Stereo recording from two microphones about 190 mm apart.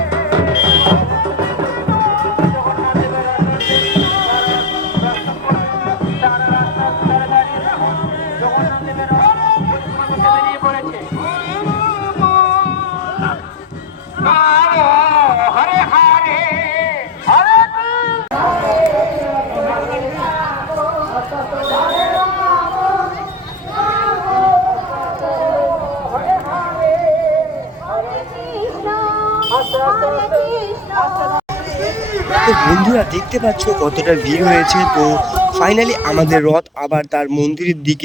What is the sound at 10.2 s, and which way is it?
Music, 55° left (ahead or behind).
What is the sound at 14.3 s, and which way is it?
Music, 45° left (ahead or behind).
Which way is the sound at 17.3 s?
50° left (ahead or behind).